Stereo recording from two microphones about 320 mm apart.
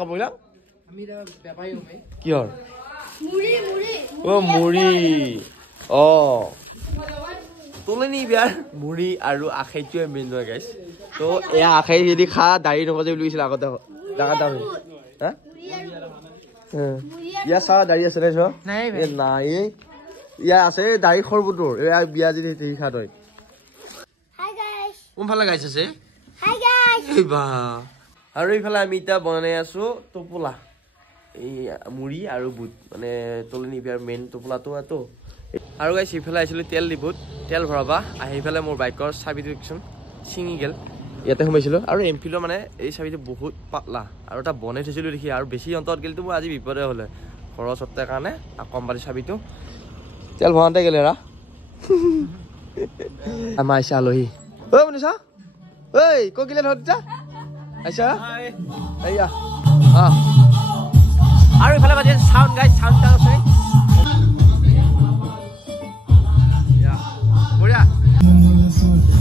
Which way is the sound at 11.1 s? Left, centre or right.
Centre.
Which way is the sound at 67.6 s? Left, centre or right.
Centre.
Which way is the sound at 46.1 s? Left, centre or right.
Centre.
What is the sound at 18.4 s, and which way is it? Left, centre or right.
A man's voice, centre.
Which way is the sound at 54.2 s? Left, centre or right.
Centre.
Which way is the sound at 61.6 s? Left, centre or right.
Centre.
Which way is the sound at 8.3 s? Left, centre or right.
Centre.